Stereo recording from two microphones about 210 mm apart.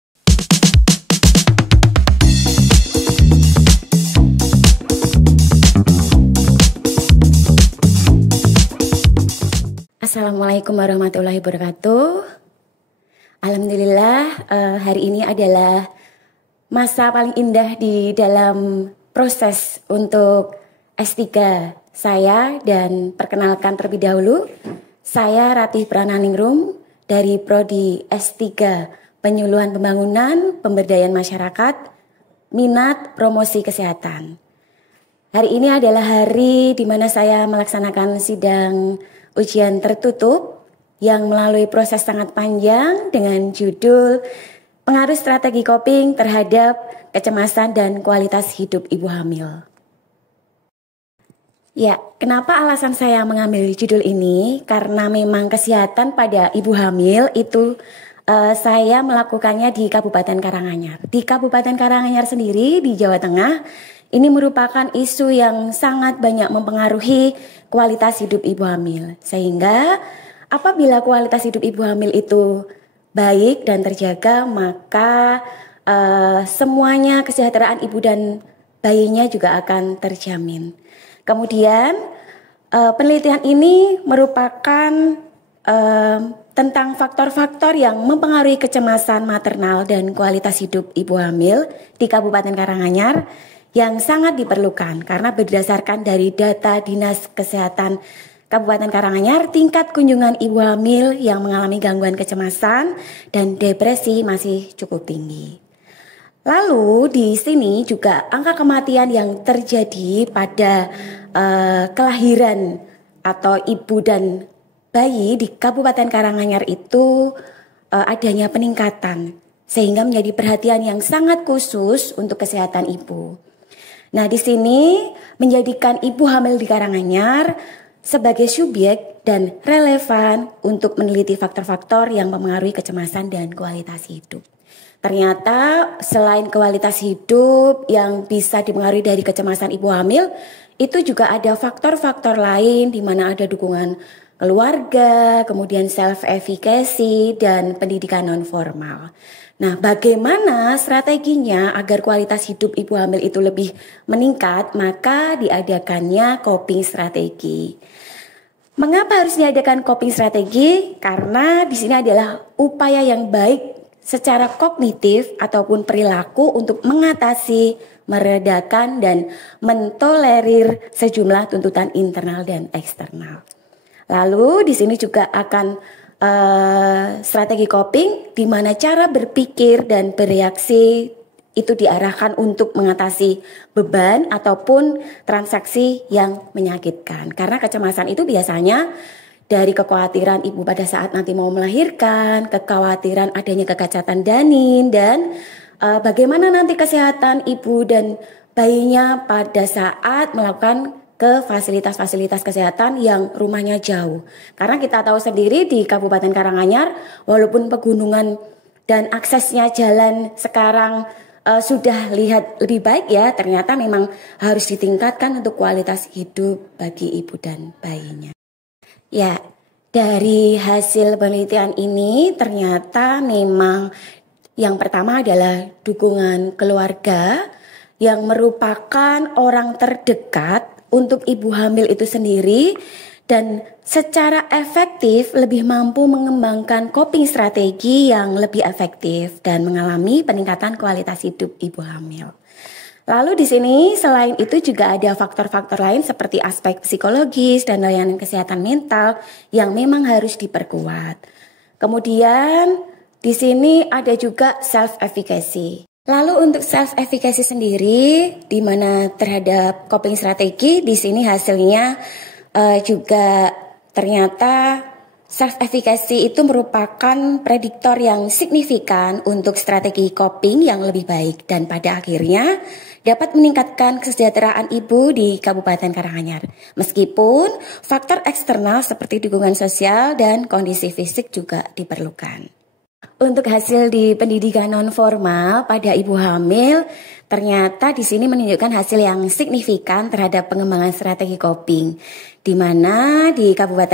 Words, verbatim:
Assalamualaikum warahmatullahi wabarakatuh. Alhamdulillah, uh, hari ini adalah masa paling indah di dalam proses untuk S tiga saya, dan perkenalkan terlebih dahulu, saya Ratih Prananingrum dari Prodi S tiga Penyuluhan Pembangunan Pemberdayaan Masyarakat, Minat Promosi Kesehatan. Hari ini adalah hari di mana saya melaksanakan sidang ujian tertutup yang melalui proses sangat panjang dengan judul Pengaruh Strategi Coping Terhadap Kecemasan dan Kualitas Hidup Ibu Hamil. Ya, kenapa alasan saya mengambil judul ini? Karena memang kesehatan pada ibu hamil itu uh, saya melakukannya di Kabupaten Karanganyar. Di Kabupaten Karanganyar sendiri di Jawa Tengah, ini merupakan isu yang sangat banyak mempengaruhi kualitas hidup ibu hamil. Sehingga apabila kualitas hidup ibu hamil itu baik dan terjaga, maka uh, semuanya kesejahteraan ibu dan bayinya juga akan terjamin. Kemudian uh, penelitian ini merupakan uh, tentang faktor-faktor yang mempengaruhi kecemasan maternal dan kualitas hidup ibu hamil di Kabupaten Karanganyar yang sangat diperlukan karena berdasarkan dari data Dinas Kesehatan Kabupaten Karanganyar, tingkat kunjungan ibu hamil yang mengalami gangguan kecemasan dan depresi masih cukup tinggi. Lalu di sini juga angka kematian yang terjadi pada uh, kelahiran atau ibu dan bayi di Kabupaten Karanganyar itu uh, adanya peningkatan, sehingga menjadi perhatian yang sangat khusus untuk kesehatan ibu. Nah, di sini menjadikan ibu hamil di Karanganyar sebagai subjek dan relevan untuk meneliti faktor-faktor yang mempengaruhi kecemasan dan kualitas hidup. Ternyata selain kualitas hidup yang bisa dipengaruhi dari kecemasan ibu hamil, itu juga ada faktor-faktor lain di mana ada dukungan keluarga, kemudian self-efficacy, dan pendidikan non-formal. Nah, bagaimana strateginya agar kualitas hidup ibu hamil itu lebih meningkat? Maka diadakannya coping strategi. Mengapa harus diadakan coping strategi? Karena di sini adalah upaya yang baik secara kognitif ataupun perilaku untuk mengatasi, meredakan, dan mentolerir sejumlah tuntutan internal dan eksternal. Lalu di sini juga akan Uh, strategi coping di mana cara berpikir dan bereaksi itu diarahkan untuk mengatasi beban ataupun transaksi yang menyakitkan. Karena kecemasan itu biasanya dari kekhawatiran ibu pada saat nanti mau melahirkan, kekhawatiran adanya kecacatan janin, dan uh, bagaimana nanti kesehatan ibu dan bayinya pada saat melakukan ke fasilitas-fasilitas kesehatan yang rumahnya jauh. Karena kita tahu sendiri di Kabupaten Karanganyar, walaupun pegunungan dan aksesnya jalan sekarang uh, sudah lihat lebih baik ya, ternyata memang harus ditingkatkan untuk kualitas hidup bagi ibu dan bayinya. Ya, dari hasil penelitian ini ternyata memang yang pertama adalah dukungan keluarga yang merupakan orang terdekat untuk ibu hamil itu sendiri, dan secara efektif lebih mampu mengembangkan coping strategi yang lebih efektif dan mengalami peningkatan kualitas hidup ibu hamil. Lalu di sini selain itu juga ada faktor-faktor lain seperti aspek psikologis dan layanan kesehatan mental yang memang harus diperkuat. Kemudian di sini ada juga self-efficacy. Lalu untuk self-efficacy sendiri, di mana terhadap coping strategi, di sini hasilnya uh, juga ternyata self-efficacy itu merupakan prediktor yang signifikan untuk strategi coping yang lebih baik dan pada akhirnya dapat meningkatkan kesejahteraan ibu di Kabupaten Karanganyar. Meskipun faktor eksternal seperti dukungan sosial dan kondisi fisik juga diperlukan. Untuk hasil di pendidikan non-formal pada ibu hamil, ternyata di sini menunjukkan hasil yang signifikan terhadap pengembangan strategi coping, di mana di Kabupaten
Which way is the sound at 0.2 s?
Centre (ahead or behind).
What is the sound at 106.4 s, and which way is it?
A woman's voice, 65° left (ahead or behind).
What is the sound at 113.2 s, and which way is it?
A woman's voice, 55° left (ahead or behind).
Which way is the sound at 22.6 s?
60° left (ahead or behind).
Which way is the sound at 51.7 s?
55° left (ahead or behind).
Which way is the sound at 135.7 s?
55° left (ahead or behind).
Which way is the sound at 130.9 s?
75° left (ahead or behind).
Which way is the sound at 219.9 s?
60° left (ahead or behind).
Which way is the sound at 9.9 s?
50° left (ahead or behind).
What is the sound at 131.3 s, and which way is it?
A woman's voice, 65° left (ahead or behind).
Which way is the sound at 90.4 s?
55° left (ahead or behind).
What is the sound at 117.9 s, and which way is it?
A woman's voice, 65° left (ahead or behind).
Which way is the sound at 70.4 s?
65° left (ahead or behind).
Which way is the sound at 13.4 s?
55° left (ahead or behind).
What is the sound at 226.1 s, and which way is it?
A woman's voice, 60° left (ahead or behind).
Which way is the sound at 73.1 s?
65° left (ahead or behind).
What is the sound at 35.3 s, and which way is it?
A woman's voice, 60° left (ahead or behind).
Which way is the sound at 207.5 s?
50° left (ahead or behind).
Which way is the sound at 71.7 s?
65° left (ahead or behind).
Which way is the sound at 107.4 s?
55° left (ahead or behind).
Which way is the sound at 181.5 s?
85° left.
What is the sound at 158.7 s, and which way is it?
A woman's voice, 55° left (ahead or behind).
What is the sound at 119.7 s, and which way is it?
A woman's voice, 55° left (ahead or behind).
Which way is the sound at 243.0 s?
65° left (ahead or behind).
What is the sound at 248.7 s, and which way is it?
A woman's voice, 60° left (ahead or behind).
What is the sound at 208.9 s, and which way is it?
A woman's voice, 75° left (ahead or behind).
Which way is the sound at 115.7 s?
65° left (ahead or behind).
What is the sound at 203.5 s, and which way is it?
A woman's voice, 60° left (ahead or behind).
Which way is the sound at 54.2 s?
55° left (ahead or behind).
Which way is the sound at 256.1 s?
50° left (ahead or behind).